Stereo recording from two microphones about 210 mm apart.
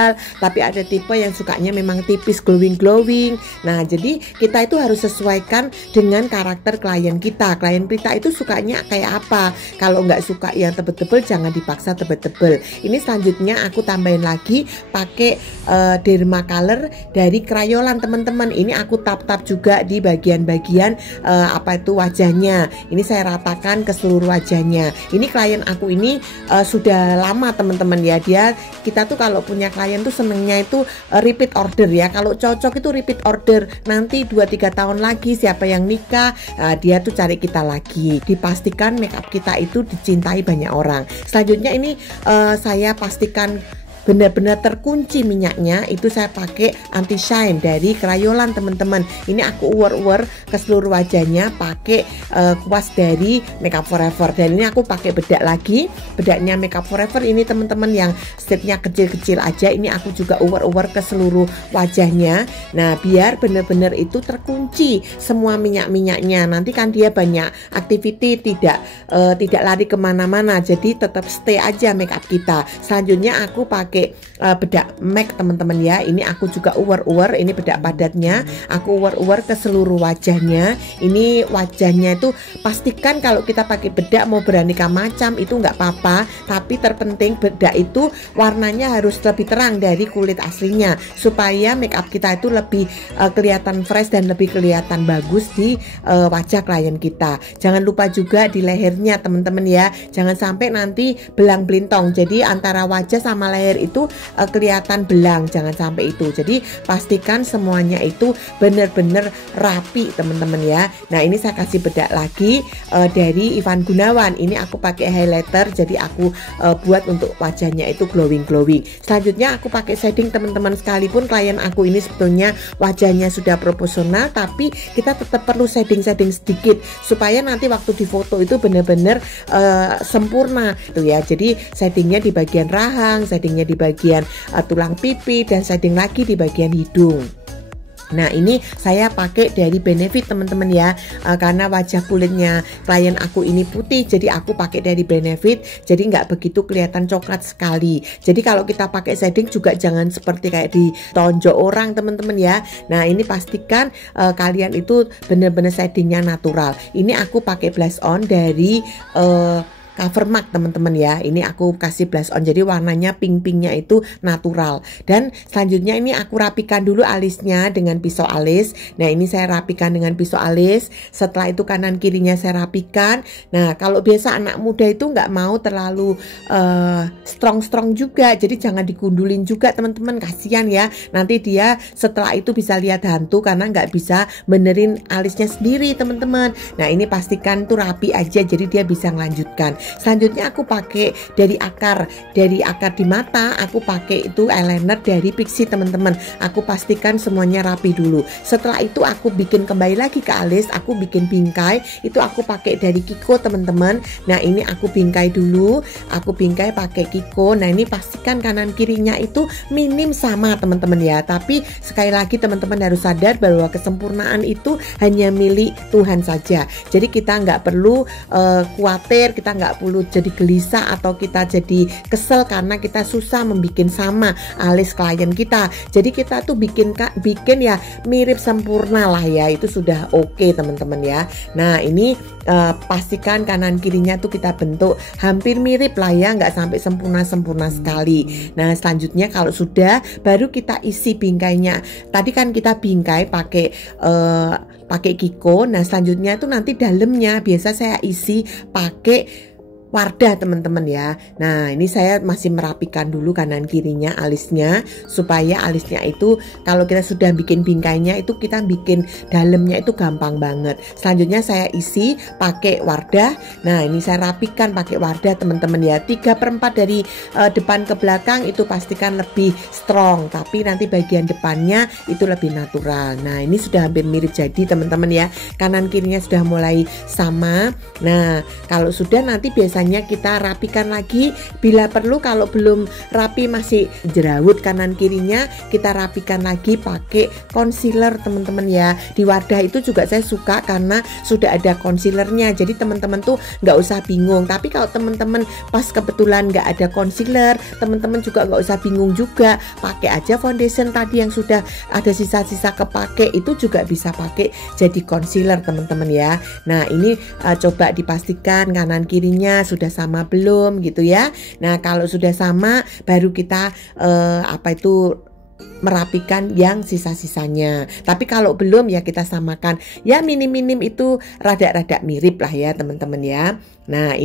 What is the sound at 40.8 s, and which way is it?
A woman's voice, 20° left (ahead or behind).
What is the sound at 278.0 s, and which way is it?
Speech, 20° left (ahead or behind).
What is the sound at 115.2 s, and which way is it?
Speech, 20° left (ahead or behind).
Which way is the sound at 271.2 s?
15° left (ahead or behind).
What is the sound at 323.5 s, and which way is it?
Speech, 20° left (ahead or behind).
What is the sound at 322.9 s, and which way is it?
Speech, 35° left (ahead or behind).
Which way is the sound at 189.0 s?
60° left (ahead or behind).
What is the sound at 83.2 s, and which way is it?
A woman's voice, 60° left (ahead or behind).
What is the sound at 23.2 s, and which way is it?
A woman's voice, 15° left (ahead or behind).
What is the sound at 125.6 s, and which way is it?
A woman's voice, 15° left (ahead or behind).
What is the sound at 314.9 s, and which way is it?
Speech, 40° left (ahead or behind).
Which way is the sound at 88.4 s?
15° left (ahead or behind).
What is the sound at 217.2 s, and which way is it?
Speech, 15° left (ahead or behind).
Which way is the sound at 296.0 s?
60° left (ahead or behind).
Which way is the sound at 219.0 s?
15° left (ahead or behind).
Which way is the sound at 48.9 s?
60° left (ahead or behind).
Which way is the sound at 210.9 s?
15° left (ahead or behind).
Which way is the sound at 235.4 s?
15° left (ahead or behind).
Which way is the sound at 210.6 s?
40° left (ahead or behind).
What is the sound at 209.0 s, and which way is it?
Speech, 15° left (ahead or behind).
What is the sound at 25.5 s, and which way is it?
A woman's voice, 20° left (ahead or behind).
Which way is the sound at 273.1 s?
15° left (ahead or behind).